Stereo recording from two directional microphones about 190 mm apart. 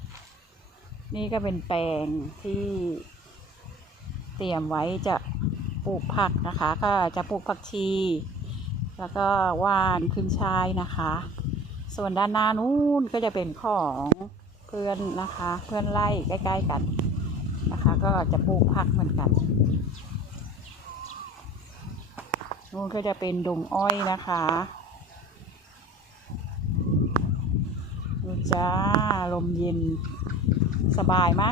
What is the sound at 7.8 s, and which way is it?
Speech, 25° left (ahead or behind).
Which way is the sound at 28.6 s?
20° left (ahead or behind).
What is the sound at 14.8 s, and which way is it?
Speech, 20° left (ahead or behind).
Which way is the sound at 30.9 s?
25° left (ahead or behind).